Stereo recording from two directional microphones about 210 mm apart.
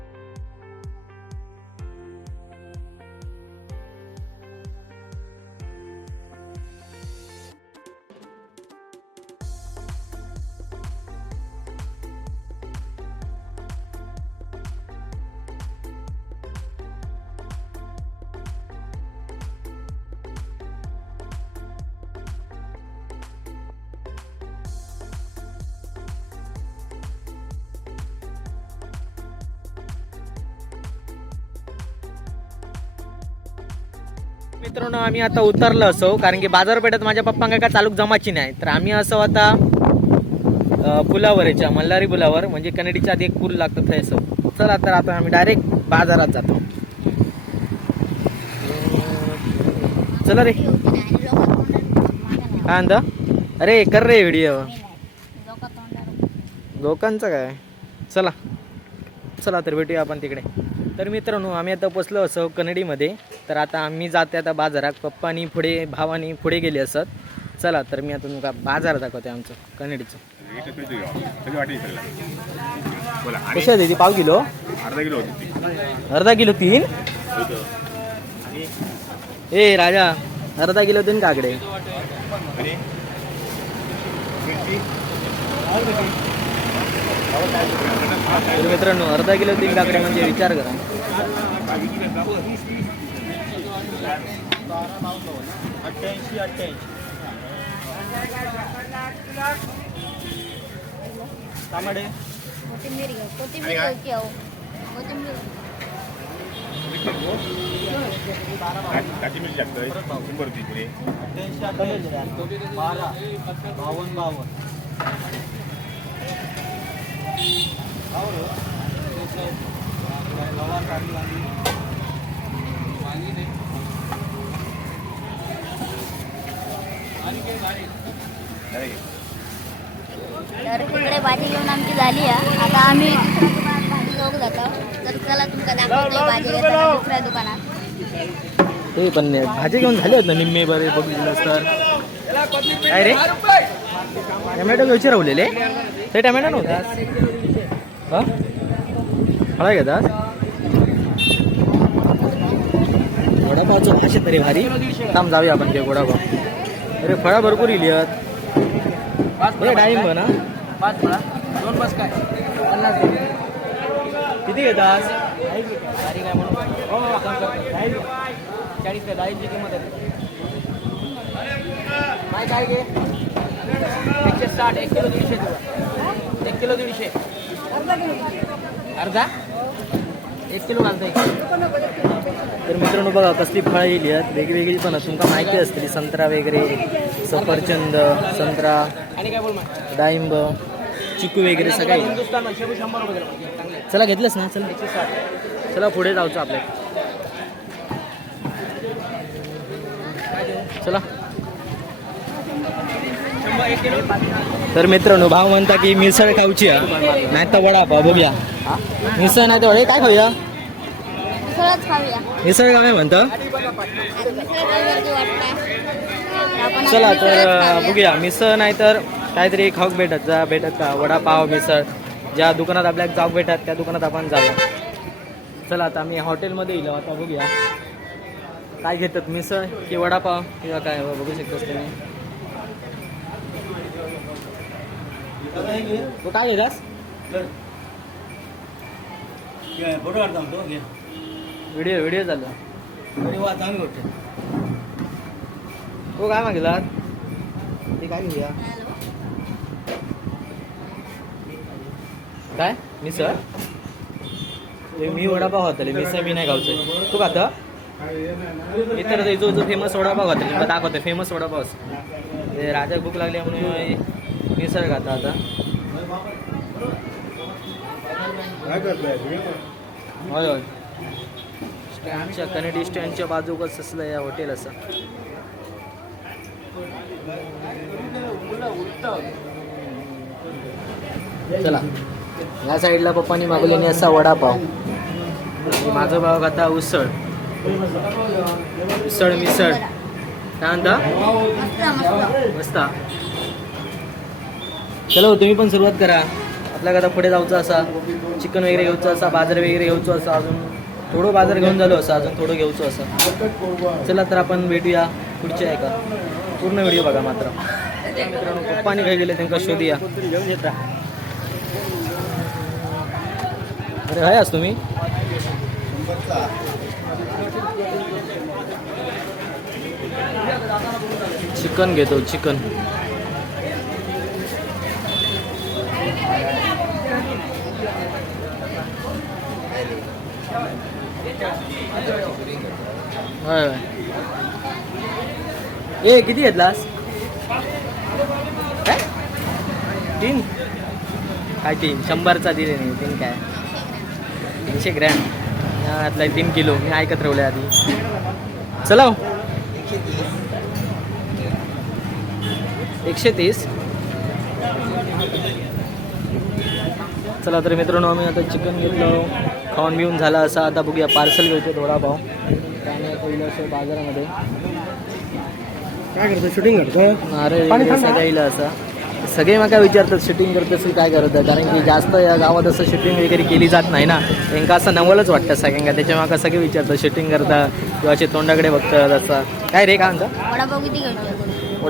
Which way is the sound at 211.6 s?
15° right (ahead or behind).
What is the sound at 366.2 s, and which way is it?
Speech, 50° right (ahead or behind).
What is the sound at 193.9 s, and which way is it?
Speech, 25° right (ahead or behind).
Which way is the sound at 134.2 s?
20° right (ahead or behind).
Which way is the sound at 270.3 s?
20° left (ahead or behind).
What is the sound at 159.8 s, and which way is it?
Speech, 40° right (ahead or behind).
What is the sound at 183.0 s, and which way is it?
Speech, 10° right (ahead or behind).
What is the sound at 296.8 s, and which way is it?
A man's voice, 5° right (ahead or behind).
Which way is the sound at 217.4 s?
5° right (ahead or behind).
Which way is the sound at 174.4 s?
5° left (ahead or behind).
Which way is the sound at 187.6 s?
10° right (ahead or behind).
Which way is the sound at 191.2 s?
35° right (ahead or behind).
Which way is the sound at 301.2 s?
5° right (ahead or behind).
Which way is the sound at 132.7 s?
10° left (ahead or behind).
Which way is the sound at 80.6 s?
15° right (ahead or behind).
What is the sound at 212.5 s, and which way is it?
Speech, 60° right (ahead or behind).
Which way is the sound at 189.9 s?
15° right (ahead or behind).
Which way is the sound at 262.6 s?
5° right (ahead or behind).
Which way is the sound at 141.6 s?
40° left (ahead or behind).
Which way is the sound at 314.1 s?
15° right (ahead or behind).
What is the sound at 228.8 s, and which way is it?
Speech, 10° left (ahead or behind).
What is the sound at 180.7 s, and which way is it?
Speech, 15° right (ahead or behind).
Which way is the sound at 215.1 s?
25° right (ahead or behind).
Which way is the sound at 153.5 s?
40° right (ahead or behind).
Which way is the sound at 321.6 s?
Centre (ahead or behind).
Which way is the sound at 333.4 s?
5° left (ahead or behind).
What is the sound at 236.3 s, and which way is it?
Speech, 25° left (ahead or behind).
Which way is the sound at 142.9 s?
10° left (ahead or behind).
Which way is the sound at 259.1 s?
Centre (ahead or behind).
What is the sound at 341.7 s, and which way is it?
Speech, 5° right (ahead or behind).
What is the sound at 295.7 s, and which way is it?
Speech, 50° left (ahead or behind).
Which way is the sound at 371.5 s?
20° left (ahead or behind).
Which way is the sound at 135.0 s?
50° right (ahead or behind).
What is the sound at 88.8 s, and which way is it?
Speech, 5° right (ahead or behind).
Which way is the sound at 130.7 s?
10° right (ahead or behind).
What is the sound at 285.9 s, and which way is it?
Speech, centre (ahead or behind).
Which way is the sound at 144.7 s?
15° left (ahead or behind).